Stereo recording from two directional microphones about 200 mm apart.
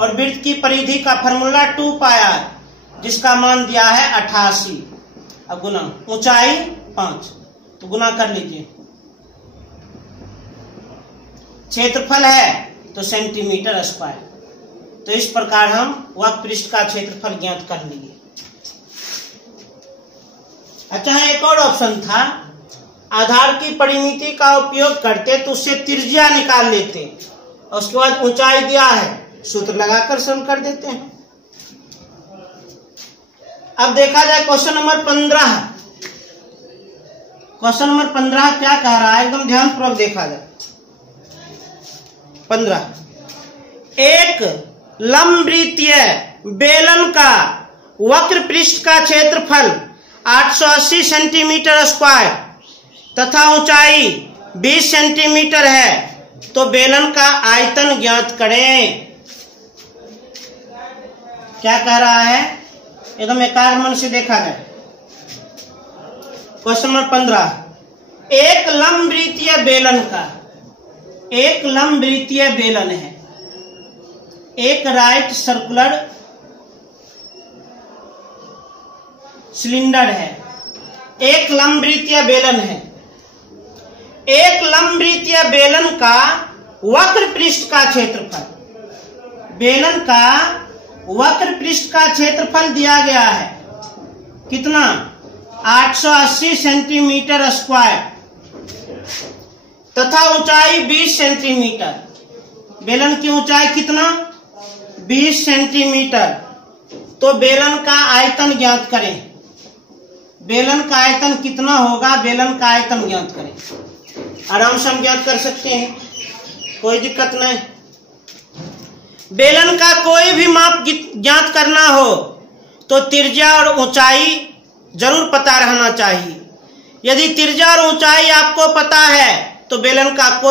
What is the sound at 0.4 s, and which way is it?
A woman's voice, 20° left (ahead or behind).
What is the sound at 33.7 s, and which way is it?
Speech, 10° left (ahead or behind).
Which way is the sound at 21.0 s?
25° left (ahead or behind).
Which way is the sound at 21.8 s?
15° left (ahead or behind).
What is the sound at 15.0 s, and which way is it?
A man's voice, 15° left (ahead or behind).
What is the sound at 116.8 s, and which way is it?
A man's voice, 25° left (ahead or behind).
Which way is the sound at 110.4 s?
5° left (ahead or behind).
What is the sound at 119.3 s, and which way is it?
A man's voice, centre (ahead or behind).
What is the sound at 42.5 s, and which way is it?
Speech, centre (ahead or behind).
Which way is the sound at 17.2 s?
20° left (ahead or behind).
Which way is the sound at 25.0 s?
15° left (ahead or behind).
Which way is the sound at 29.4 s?
20° left (ahead or behind).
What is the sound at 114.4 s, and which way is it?
A man's voice, 20° left (ahead or behind).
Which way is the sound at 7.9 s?
15° left (ahead or behind).